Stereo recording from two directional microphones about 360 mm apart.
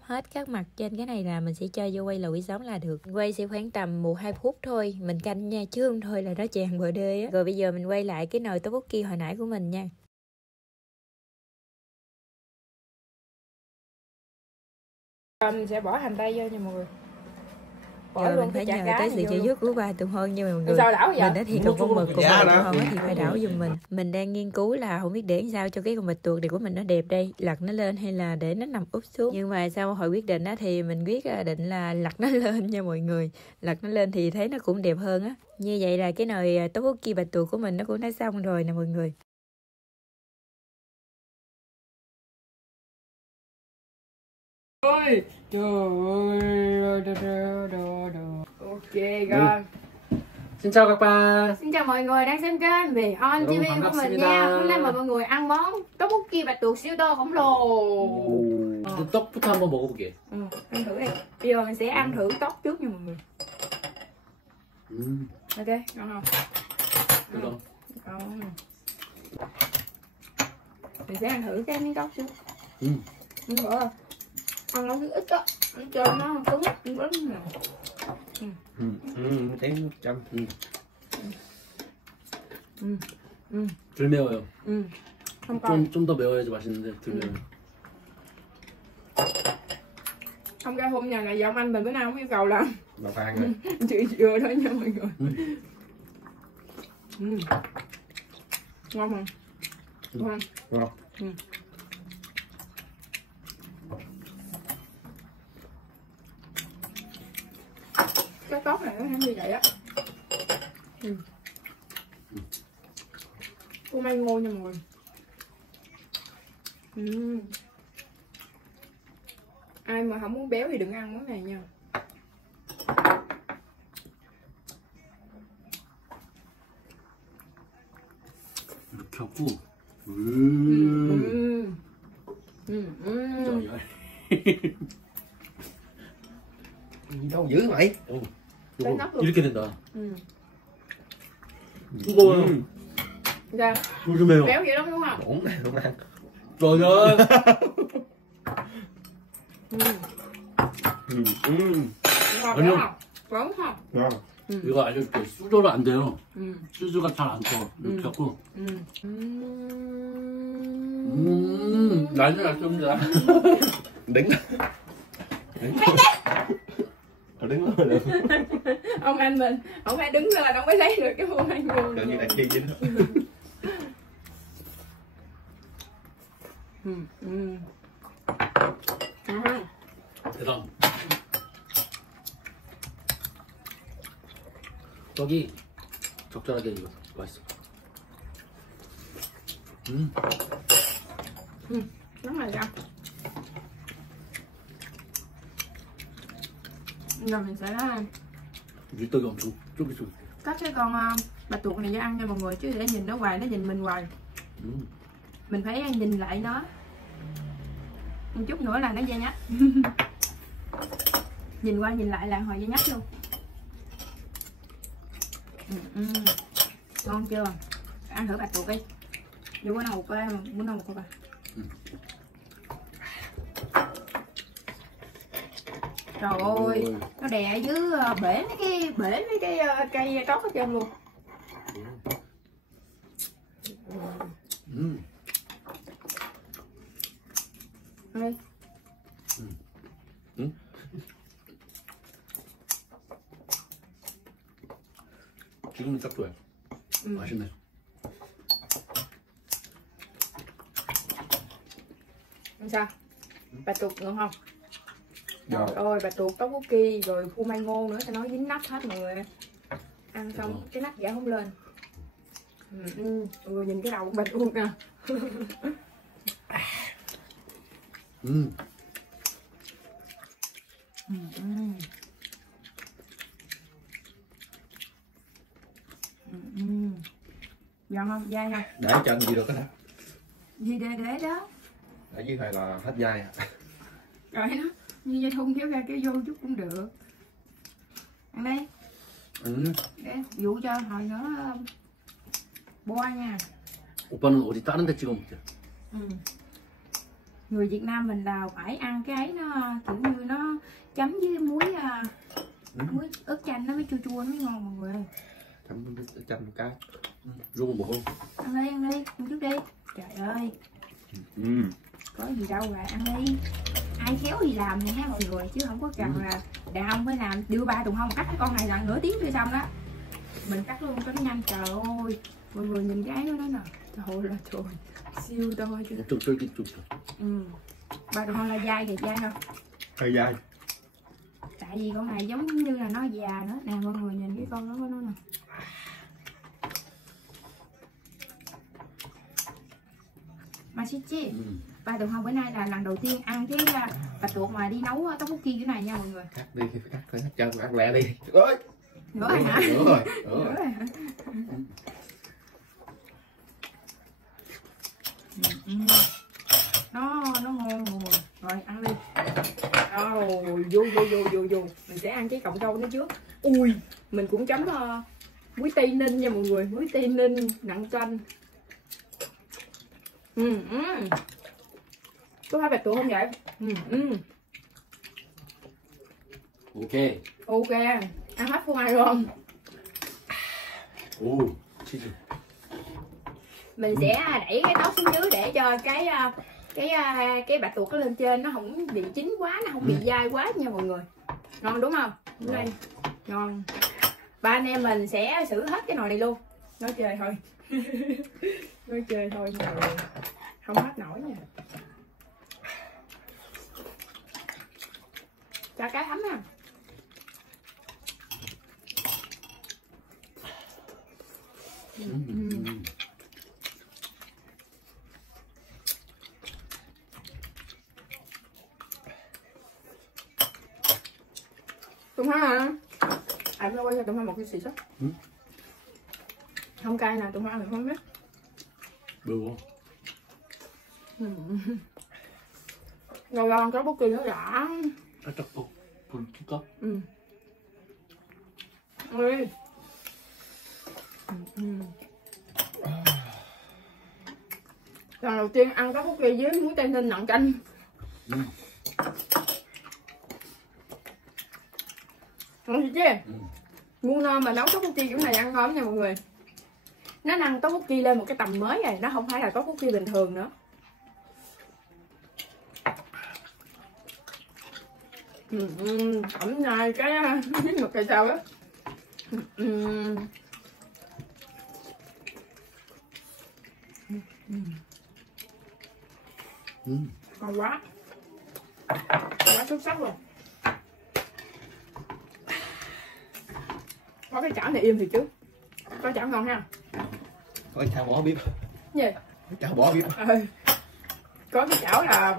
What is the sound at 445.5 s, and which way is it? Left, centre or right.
Speech, centre.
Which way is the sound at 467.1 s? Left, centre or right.
Centre.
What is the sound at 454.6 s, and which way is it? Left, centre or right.
Speech, right.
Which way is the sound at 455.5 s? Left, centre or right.
Centre.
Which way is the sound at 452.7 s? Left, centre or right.
Centre.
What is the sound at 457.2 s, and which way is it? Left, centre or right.
Speech, centre.